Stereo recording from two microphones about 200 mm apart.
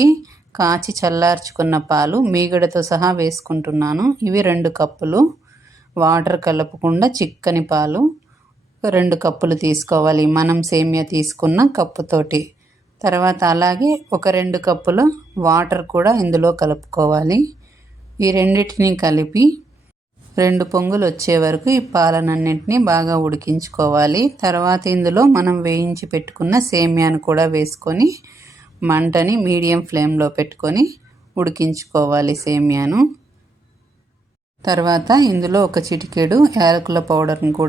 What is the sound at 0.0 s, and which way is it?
A woman's voice, 15° right (ahead or behind).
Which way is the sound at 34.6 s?
20° right (ahead or behind).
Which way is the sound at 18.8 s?
15° right (ahead or behind).